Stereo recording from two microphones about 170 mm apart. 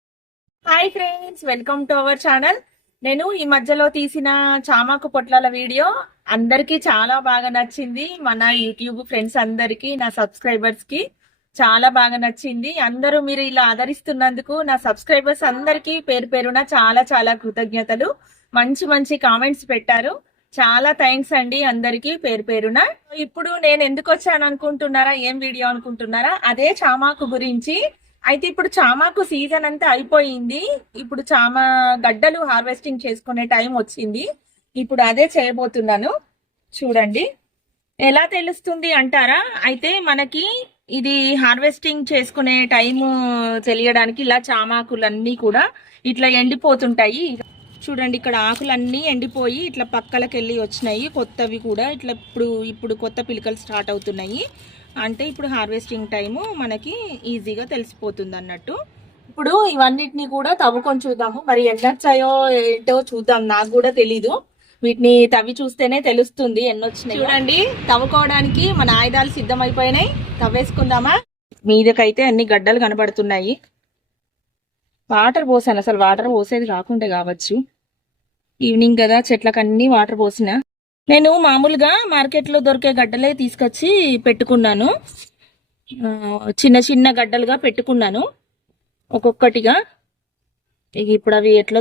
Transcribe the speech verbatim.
Hi friends, welcome to our channel. నేను ఈ మధ్యలో తీసిన చామాకు పొట్లాల వీడియో అందరికీ చాలా బాగా నచ్చింది. మన యూట్యూబ్ ఫ్రెండ్స్ అందరికీ, నా సబ్స్క్రైబర్స్ కి చాలా బాగా నచ్చింది. అందరూ మీరు ఇలా ఆదరిస్తున్నందుకు నా సబ్స్క్రైబర్స్ అందరికీ పేరు పేరున చాలా చాలా కృతజ్ఞతలు. మంచి మంచి కామెంట్స్ పెట్టారు, చాలా థ్యాంక్స్ అండి అందరికీ పేరు పేరున. ఇప్పుడు నేను ఎందుకు వచ్చాను అనుకుంటున్నారా, ఏం వీడియో అనుకుంటున్నారా? అదే చామాకు గురించి. అయితే ఇప్పుడు చామాకు సీజన్ అంతా అయిపోయింది. ఇప్పుడు చామా గడ్డలు హార్వెస్టింగ్ చేసుకునే టైం వచ్చింది. ఇప్పుడు అదే చేయబోతున్నాను. చూడండి ఎలా తెలుస్తుంది అంటారా? అయితే మనకి ఇది హార్వెస్టింగ్ చేసుకునే టైము తెలియడానికి ఇలా చామాకులన్నీ కూడా ఇట్లా ఎండిపోతుంటాయి. చూడండి, ఇక్కడ ఆకులన్నీ ఎండిపోయి ఇట్లా పక్కలకి వెళ్ళి వచ్చినాయి. కొత్తవి కూడా ఇట్లా ఇప్పుడు ఇప్పుడు కొత్త పిలకలు స్టార్ట్ అవుతున్నాయి. అంటే ఇప్పుడు హార్వెస్టింగ్ టైము మనకి ఈజీగా తెలిసిపోతుంది అన్నట్టు. ఇప్పుడు ఇవన్నిటిని కూడా తవ్వుకొని చూద్దాము. మరి ఎన్నొచ్చాయో ఏంటో చూద్దాం, నాకు కూడా తెలీదు. వీటిని తవ్వి చూస్తేనే తెలుస్తుంది ఎన్నొచ్చినాయి. చూడండి, తవ్వుకోవడానికి మన ఆయుధాలు సిద్ధమైపోయినాయి. తవ్వేసుకుందామా? మీదకైతే అన్ని గడ్డలు కనబడుతున్నాయి. వాటర్ పోసాను, అసలు వాటర్ పోసేది రాకుంటే కావచ్చు. ఈవినింగ్ కదా, చెట్లకన్నీ వాటర్ పోసిన. నేను మామూలుగా మార్కెట్లో దొరికే గడ్డలే తీసుకొచ్చి పెట్టుకున్నాను. చిన్న చిన్న గడ్డలుగా పెట్టుకున్నాను ఒక్కొక్కటిగా. ఇక ఇప్పుడు అవి ఎట్లా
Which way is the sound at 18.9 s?
30° left (ahead or behind).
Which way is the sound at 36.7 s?
40° left (ahead or behind).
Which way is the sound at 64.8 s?
40° left (ahead or behind).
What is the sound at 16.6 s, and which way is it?
Speech, 30° left (ahead or behind).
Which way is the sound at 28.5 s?
20° left (ahead or behind).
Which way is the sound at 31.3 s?
25° left (ahead or behind).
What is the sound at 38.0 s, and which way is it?
A woman's voice, 50° left (ahead or behind).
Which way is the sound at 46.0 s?
90° left.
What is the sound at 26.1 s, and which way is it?
A woman's voice, 25° left (ahead or behind).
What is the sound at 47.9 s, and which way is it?
A woman's voice, 65° left (ahead or behind).